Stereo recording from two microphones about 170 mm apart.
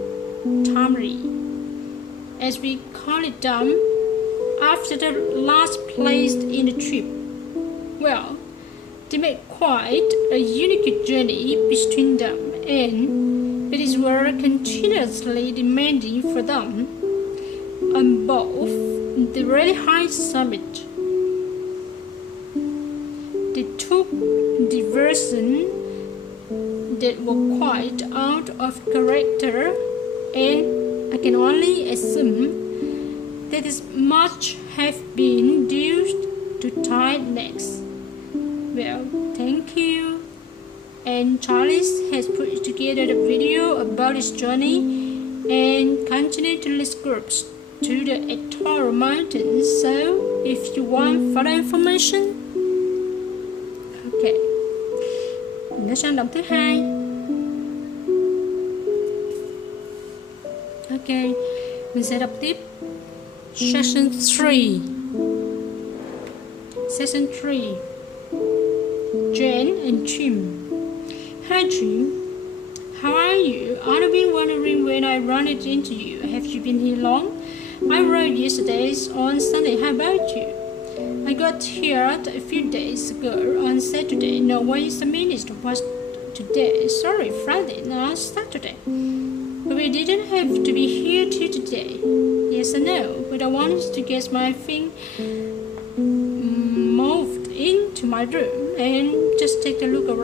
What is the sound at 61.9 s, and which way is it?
A woman's voice, 50° left (ahead or behind).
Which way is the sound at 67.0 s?
50° left (ahead or behind).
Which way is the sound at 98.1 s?
50° left (ahead or behind).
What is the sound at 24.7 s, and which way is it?
A woman's voice, 50° left (ahead or behind).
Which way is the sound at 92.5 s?
45° left (ahead or behind).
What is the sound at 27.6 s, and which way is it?
Speech, 45° left (ahead or behind).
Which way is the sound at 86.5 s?
50° left (ahead or behind).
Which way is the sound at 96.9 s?
50° left (ahead or behind).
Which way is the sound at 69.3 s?
40° left (ahead or behind).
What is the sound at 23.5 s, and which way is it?
Music, 45° left (ahead or behind).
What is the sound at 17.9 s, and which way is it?
Music, 50° left (ahead or behind).